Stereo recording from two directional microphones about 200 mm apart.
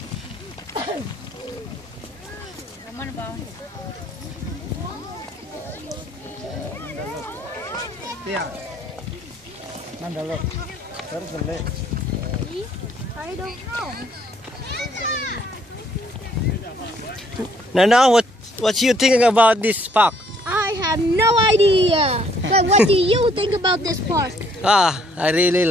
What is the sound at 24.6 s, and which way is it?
Speech, 5° right (ahead or behind).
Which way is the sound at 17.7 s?
Centre (ahead or behind).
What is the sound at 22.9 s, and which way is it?
A woman's voice, 25° right (ahead or behind).